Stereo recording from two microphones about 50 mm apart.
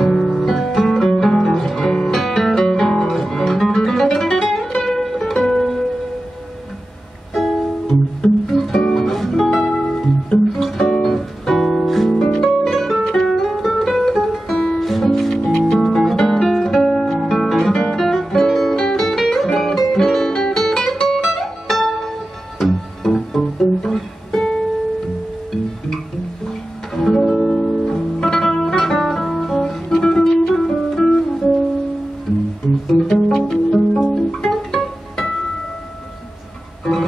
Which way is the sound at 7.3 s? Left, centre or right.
Centre.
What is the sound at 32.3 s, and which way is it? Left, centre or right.
Music, centre.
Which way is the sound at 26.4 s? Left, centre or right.
Centre.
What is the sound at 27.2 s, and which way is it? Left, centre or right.
Guitar, centre.